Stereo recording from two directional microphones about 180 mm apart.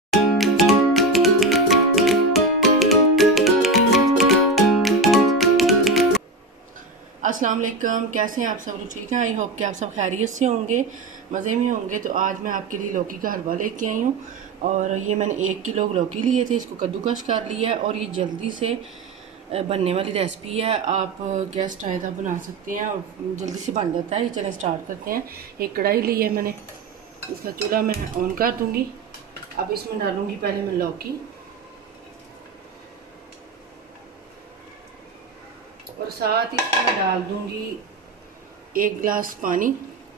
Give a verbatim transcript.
अस्सलाम वालेकुम, कैसे हैं आप सब? ठीक हैं? आई होप कि आप सब खैरियत से होंगे, मज़े में होंगे। तो आज मैं आपके लिए लौकी का हलवा लेके आई हूँ और ये मैंने एक किलो लौकी लिए थे, इसको कद्दूकश कर लिया है और ये जल्दी से बनने वाली रेसिपी है। आप गेस्ट आए तो बना सकते हैं और जल्दी से बन जाता है। ये चलें स्टार्ट करते हैं। एक कढ़ाई ली है मैंने, इसका चूल्हा मैं ऑन कर दूँगी। अब इसमें डालूँगी पहले मैं लौकी और साथ ही इसमें डाल दूँगी एक गिलास पानी।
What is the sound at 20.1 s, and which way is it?
Speech, 35° right (ahead or behind).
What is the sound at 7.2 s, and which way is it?
A woman's voice, 45° right (ahead or behind).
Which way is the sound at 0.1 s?
Centre (ahead or behind).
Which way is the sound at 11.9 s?
50° right (ahead or behind).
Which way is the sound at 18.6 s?
35° right (ahead or behind).